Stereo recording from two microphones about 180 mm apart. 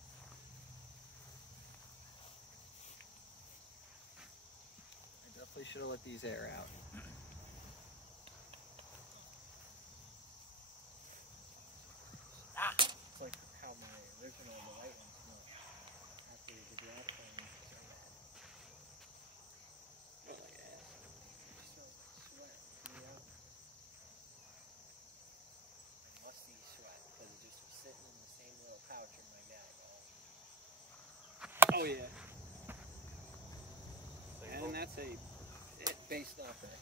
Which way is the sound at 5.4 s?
90° left.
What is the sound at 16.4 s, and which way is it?
Cricket, 25° right (ahead or behind).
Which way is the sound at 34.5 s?
60° right (ahead or behind).